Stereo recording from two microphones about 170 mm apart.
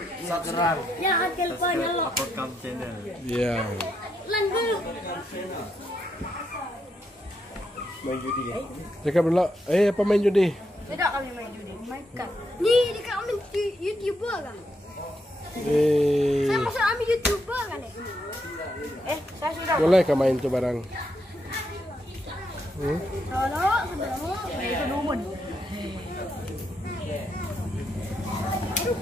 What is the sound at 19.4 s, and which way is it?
Speech, 20° right (ahead or behind).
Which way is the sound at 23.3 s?
10° right (ahead or behind).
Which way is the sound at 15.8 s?
Centre (ahead or behind).